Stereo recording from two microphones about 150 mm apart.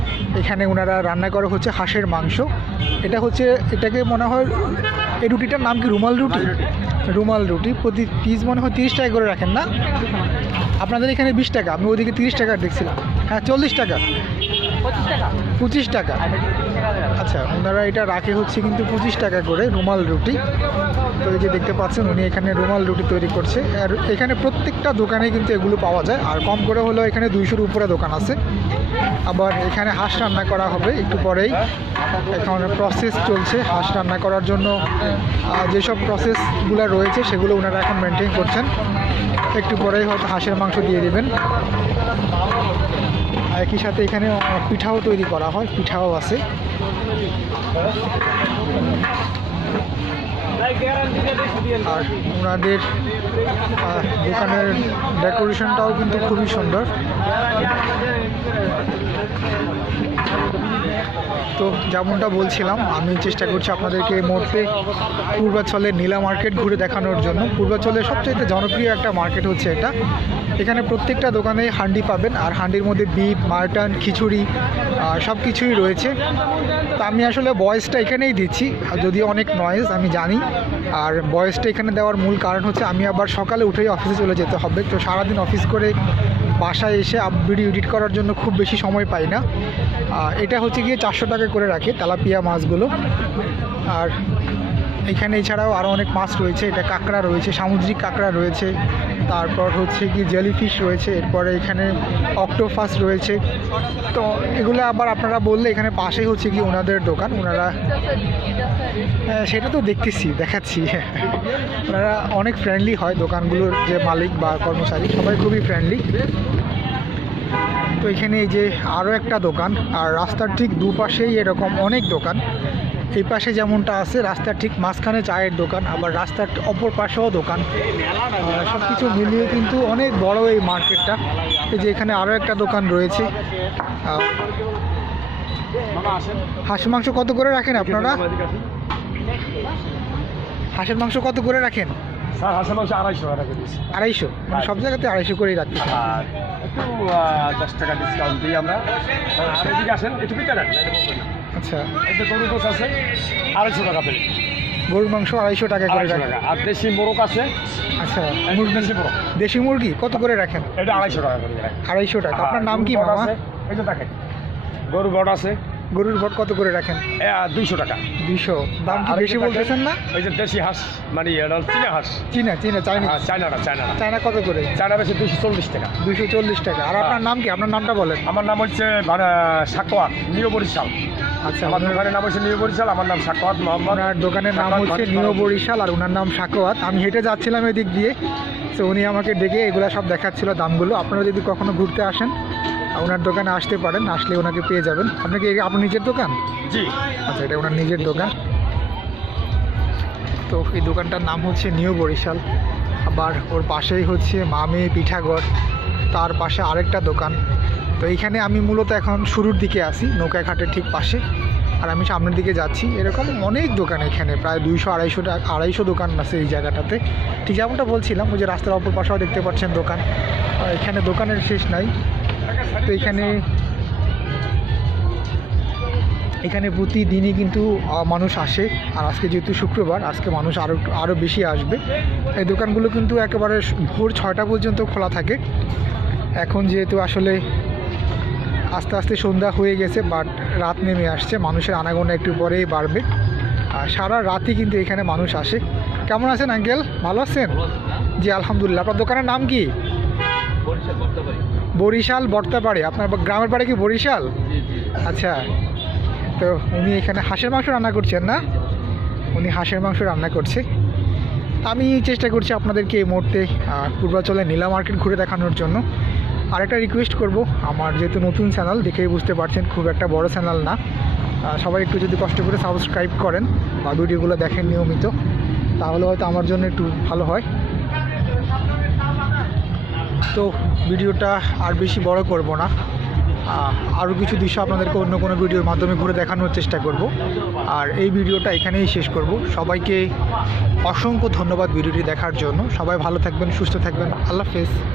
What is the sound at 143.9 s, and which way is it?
Speech, 5° left (ahead or behind).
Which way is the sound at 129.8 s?
20° left (ahead or behind).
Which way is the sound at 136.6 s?
20° left (ahead or behind).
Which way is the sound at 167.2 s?
50° left (ahead or behind).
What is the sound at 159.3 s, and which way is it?
Speech, 5° left (ahead or behind).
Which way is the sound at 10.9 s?
Centre (ahead or behind).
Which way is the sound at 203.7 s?
10° left (ahead or behind).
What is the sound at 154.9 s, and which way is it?
Speech, centre (ahead or behind).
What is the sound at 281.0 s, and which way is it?
Speech, 5° left (ahead or behind).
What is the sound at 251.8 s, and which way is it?
Speech, 10° left (ahead or behind).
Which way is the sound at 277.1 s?
10° left (ahead or behind).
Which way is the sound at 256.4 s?
5° left (ahead or behind).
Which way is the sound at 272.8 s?
10° left (ahead or behind).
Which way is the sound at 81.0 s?
Centre (ahead or behind).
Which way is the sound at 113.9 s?
5° left (ahead or behind).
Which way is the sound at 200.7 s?
5° left (ahead or behind).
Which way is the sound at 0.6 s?
Centre (ahead or behind).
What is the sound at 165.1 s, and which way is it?
Speech, 70° left (ahead or behind).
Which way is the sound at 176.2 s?
5° left (ahead or behind).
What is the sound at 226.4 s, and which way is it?
Speech, 20° left (ahead or behind).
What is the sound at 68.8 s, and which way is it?
Speech, centre (ahead or behind).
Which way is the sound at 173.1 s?
90° left.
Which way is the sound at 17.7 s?
5° left (ahead or behind).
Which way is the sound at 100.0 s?
10° left (ahead or behind).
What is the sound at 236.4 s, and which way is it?
Speech, 10° left (ahead or behind).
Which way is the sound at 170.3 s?
90° left.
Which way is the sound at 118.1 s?
15° left (ahead or behind).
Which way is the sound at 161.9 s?
10° left (ahead or behind).